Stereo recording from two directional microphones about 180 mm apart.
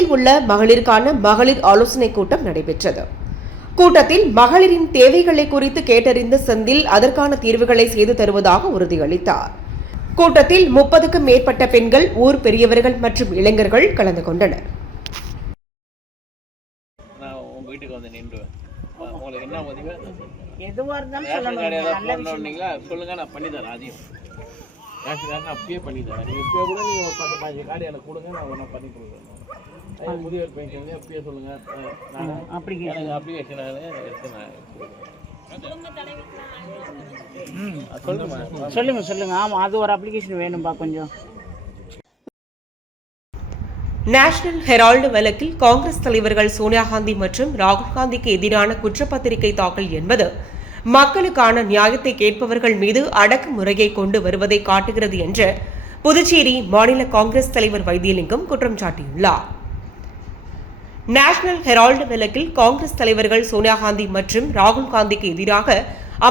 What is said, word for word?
உள்ள மகளிருக்கான மகளிர் ஆலோசனை கூட்டம் நடைபெற்றது. கூட்டத்தில் மகளிரின் தேவைகளை குறித்து கேட்டறிந்த செந்தில் அதற்கான தீர்வுகளை செய்து தருவதாக உறுதியளித்தார். கூட்டத்தில் முப்பதுக்கும் மேற்பட்ட பெண்கள், ஊர் பெரியவர்கள் மற்றும் இளைஞர்கள் கலந்து கொண்டனர். அப்பயே பண்ணி தரேன். நீங்கள் இப்போ கூட நீங்கள் ஒரு பத்து பதினஞ்சு கார்டு எனக்கு கொடுங்க, நான் ஒன்றா பண்ணி கொடுக்குறேன். முதியோர் பென்ஷன் அப்பயே சொல்லுங்கள். நான் அப்ளிகேஷன் அப்ளிகேஷன் சொல்லுங்க சொல்லுங்க சொல்லுங்க ஆமாம், அது ஒரு அப்ளிகேஷன் வேணும்பா கொஞ்சம். நேஷனல் ஹெரால்டு வழக்கில் காங்கிரஸ் தலைவர்கள் சோனியா காந்தி மற்றும் ராகுல் காந்திக்கு எதிரான குற்றப்பத்திரிகை தாக்கல் என்பது மக்களுக்கான நியாயத்தை கேட்பவர்கள் மீது அடக்குமுறையை கொண்டு வருவதை காட்டுகிறது என்று புதுச்சேரி மாநில காங்கிரஸ் தலைவர் வைத்தியலிங்கம் குற்றம் சாட்டியுள்ளார். நேஷனல் ஹெரால்டு வழக்கில் காங்கிரஸ் தலைவர்கள் சோனியா காந்தி மற்றும் ராகுல் காந்திக்கு எதிராக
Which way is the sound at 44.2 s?
5° right (ahead or behind).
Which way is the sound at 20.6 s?
15° right (ahead or behind).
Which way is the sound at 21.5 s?
Centre (ahead or behind).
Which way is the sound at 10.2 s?
10° right (ahead or behind).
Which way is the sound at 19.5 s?
5° left (ahead or behind).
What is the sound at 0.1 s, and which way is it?
A woman's voice, 10° right (ahead or behind).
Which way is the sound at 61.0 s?
10° right (ahead or behind).